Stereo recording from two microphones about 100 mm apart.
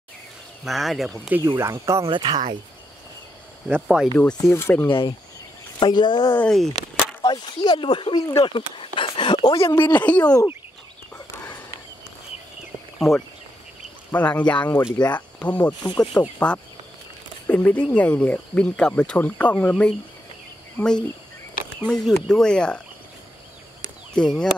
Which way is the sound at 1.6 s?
30° right (ahead or behind).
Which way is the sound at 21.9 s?
5° left (ahead or behind).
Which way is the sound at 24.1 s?
5° left (ahead or behind).